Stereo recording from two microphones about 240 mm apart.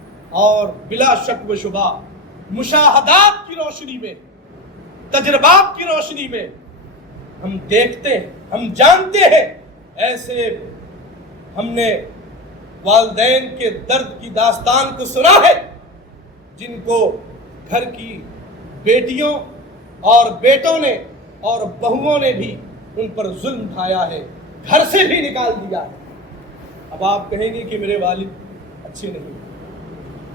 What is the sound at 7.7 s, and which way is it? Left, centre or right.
A man's voice, right.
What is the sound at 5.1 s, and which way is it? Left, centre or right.
A man's voice, right.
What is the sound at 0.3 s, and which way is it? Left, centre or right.
A man's voice, right.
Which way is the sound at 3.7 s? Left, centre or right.
Right.